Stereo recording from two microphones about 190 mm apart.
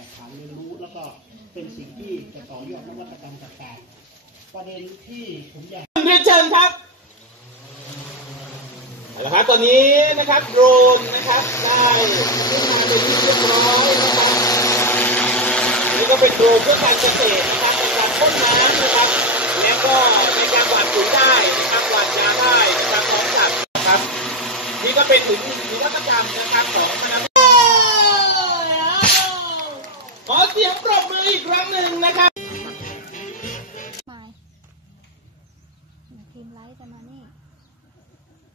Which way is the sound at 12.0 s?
20° left (ahead or behind).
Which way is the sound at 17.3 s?
5° right (ahead or behind).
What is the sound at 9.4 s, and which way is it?
A woman's voice, 50° left (ahead or behind).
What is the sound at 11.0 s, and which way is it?
Speech, 15° left (ahead or behind).